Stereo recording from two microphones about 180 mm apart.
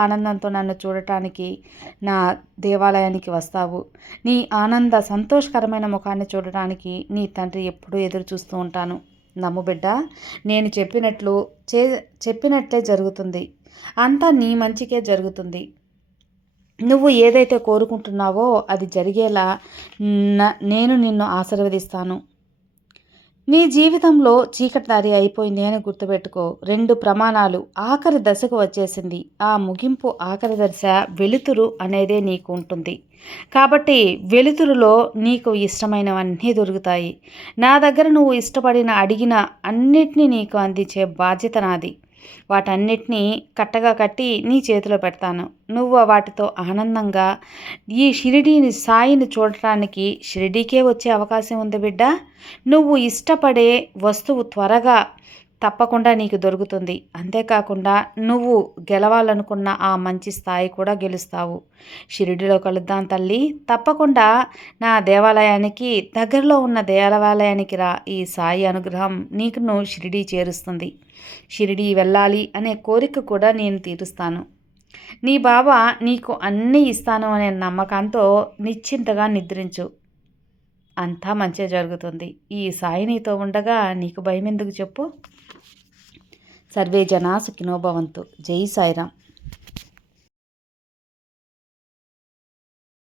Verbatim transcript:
ఆనందంతో నన్ను చూడటానికి నా దేవాలయానికి వస్తావు. నీ ఆనంద సంతోషకరమైన ముఖాన్ని చూడటానికి నీ తండ్రి ఎప్పుడూ ఎదురు చూస్తూ ఉంటాను. నమ్ము బిడ్డ, నేను చెప్పినట్లు చే చెప్పినట్లే జరుగుతుంది. అంతా నీ మంచికే జరుగుతుంది. నువ్వు ఏదైతే కోరుకుంటున్నావో అది జరిగేలా నేను నిన్ను ఆశీర్వదిస్తాను. నీ జీవితంలో చీకటిదారి అయిపోయింది అని గుర్తుపెట్టుకో. రెండు ప్రమాణాలు ఆఖరి దశకు వచ్చేసింది. ఆ ముగింపు ఆఖరి దశ వెలుతురు అనేదే నీకు ఉంటుంది. కాబట్టి వెలుతురులో నీకు ఇష్టమైనవన్నీ దొరుకుతాయి. నా దగ్గర నువ్వు ఇష్టపడిన అడిగిన అన్నిటినీ నీకు అందించే బాధ్యత నాది. వాటన్నిటినీ కట్టగా కట్టి నీ చేతిలో పెడతాను. నువ్వు వాటితో ఆనందంగా ఈ షిరిడీని సాయిని చూడటానికి షిరిడీకే వచ్చే అవకాశం ఉంది బిడ్డ. నువ్వు ఇష్టపడే వస్తువు త్వరగా తప్పకుండా నీకు దొరుకుతుంది. అంతేకాకుండా నువ్వు గెలవాలనుకున్న ఆ మంచి స్థాయి కూడా గెలుస్తావు. షిరిడీలో కలుద్దాం తల్లి. తప్పకుండా నా దేవాలయానికి దగ్గరలో ఉన్న దేవాలయానికి రా. ఈ సాయి అనుగ్రహం నీకును షిరిడీ చేరుస్తుంది. షిరిడీ వెళ్ళాలి అనే కోరిక కూడా నేను తీరుస్తాను. నీ బాబా నీకు అన్నీ ఇస్తాను అనే నమ్మకంతో నిశ్చింతగా నిద్రించు. అంతా మంచి జరుగుతుంది. ఈ సాయి నీతో ఉండగా నీకు భయం ఎందుకు చెప్పు. సర్వే జనా సుఖినో భవంతు. జై సాయిరామ్.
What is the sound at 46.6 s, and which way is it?
Speech, centre (ahead or behind).